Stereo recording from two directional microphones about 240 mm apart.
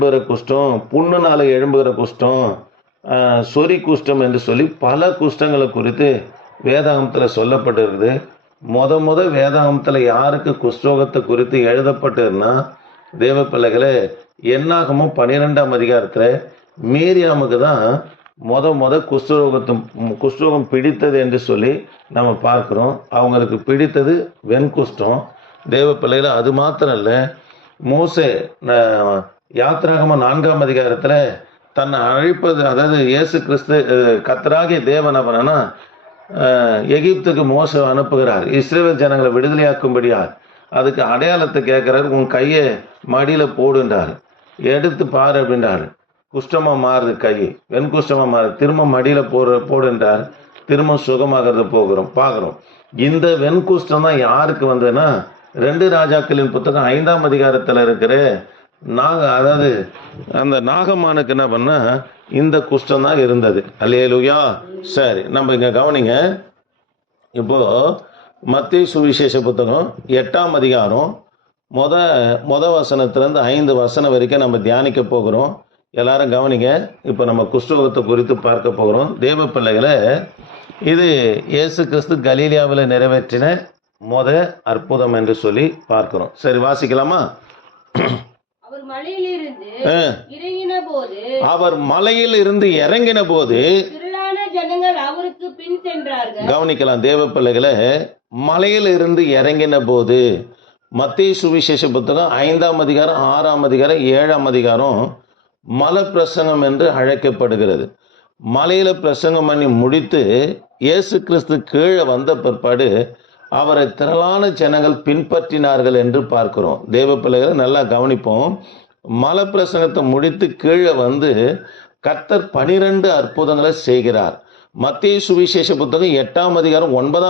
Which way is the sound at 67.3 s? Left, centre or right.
Left.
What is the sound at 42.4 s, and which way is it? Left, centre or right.
A man's voice, left.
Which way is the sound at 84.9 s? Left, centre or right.
Left.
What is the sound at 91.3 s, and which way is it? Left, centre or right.
A man's voice, left.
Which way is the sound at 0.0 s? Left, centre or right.
Left.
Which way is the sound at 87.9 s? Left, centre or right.
Left.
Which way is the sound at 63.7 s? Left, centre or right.
Left.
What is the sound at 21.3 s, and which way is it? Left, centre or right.
Speech, left.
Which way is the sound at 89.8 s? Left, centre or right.
Left.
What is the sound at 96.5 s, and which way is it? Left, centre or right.
A man's voice, left.